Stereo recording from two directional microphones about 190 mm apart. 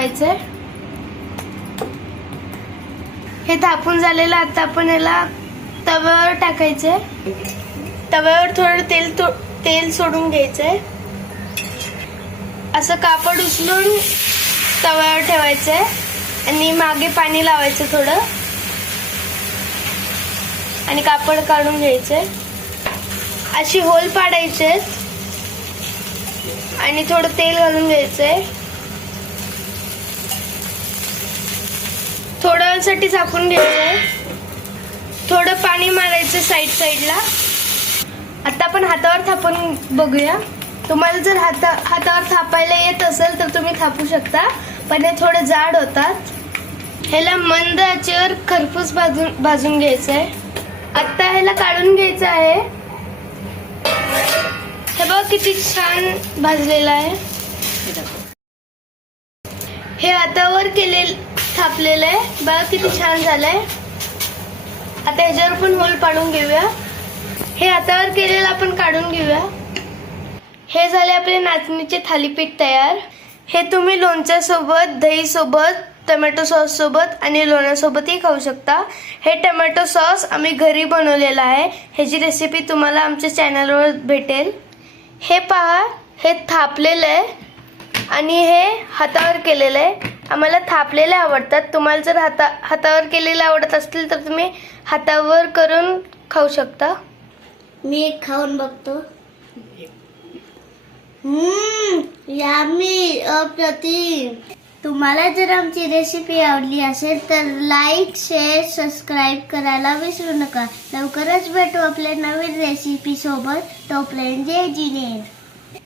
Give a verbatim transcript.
हे तापून झालेलं. आता आपण याला तव्यावर टाकायचंय. तव्यावर थोडं तेल तेल सोडून घ्यायचंय. असं कापड उचलून तव्यावर ठेवायचंय आणि मागे पाणी लावायचं थोडं आणि कापड काढून घ्यायचंय. अशी होल पाडायचे आणि थोडं तेल घालून घ्यायचंय. थोड्या वेळासाठी झाकून घ्यायचंय. थोडं पाणी मारायचं साईड साईडला. आता आपण हातावर थापून बघूया. तुम्हाला जर हाता हातावर थापायला येत असेल तर तुम्ही थापू शकता, पण हे थोडे जाड होतात. ह्याला मंद आचेवर खरपूस भाजून भाजून घ्यायचंय. आता ह्याला काढून घ्यायचं आहे. हे बघ किती छान भाजलेलं आहे. हे हातावर केलेलं थापलेलं आहे. बघा किती छान झालंय. आता ह्याच्यावर पण होल पाडून घेऊया. हे हातावर केलेलं आपण काढून घेऊया. हे झाले आपले नाचणीचे थालीपीठ तयार. हे तुम्ही लोणच्यासोबत, दही सोबत, टोमॅटो सॉस सोबत आणि लोण्यासोबतही खाऊ शकता. हे टोमॅटो सॉस आम्ही घरी बनवलेला आहे. ह्याची रेसिपी तुम्हाला आमच्या चॅनलवर भेटेल. हे पहा, हे थापलेलं आहे आणि हे हातावर केलेलं आहे. आम्हाला थापलेले आवडतात. तुम्हाला जर हाता हातावर केलेले आवडत असतील तर तुम्ही हातावर करून खाऊ शकता. मी एक खाऊन बघतो. हम्म यम्मी, अप्रतिम. तुम्हाला जर आमची रेसिपी आवडली असेल तर लाईक, शेअर, सबस्क्राईब करायला विसरू नका. लवकरच भेटू आपल्या नवीन रेसिपी सोबत. तोपर्यंत जय जिनेंद्र.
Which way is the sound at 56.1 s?
Centre (ahead or behind).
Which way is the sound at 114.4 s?
15° left (ahead or behind).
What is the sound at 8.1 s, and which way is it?
A woman's voice, centre (ahead or behind).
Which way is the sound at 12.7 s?
Centre (ahead or behind).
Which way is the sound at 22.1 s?
5° left (ahead or behind).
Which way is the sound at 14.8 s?
Centre (ahead or behind).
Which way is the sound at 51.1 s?
10° left (ahead or behind).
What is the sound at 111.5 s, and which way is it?
Speech, 15° left (ahead or behind).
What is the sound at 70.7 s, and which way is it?
A woman's voice, 5° right (ahead or behind).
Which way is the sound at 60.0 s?
5° right (ahead or behind).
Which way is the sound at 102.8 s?
30° left (ahead or behind).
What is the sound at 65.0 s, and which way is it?
A woman's voice, 10° right (ahead or behind).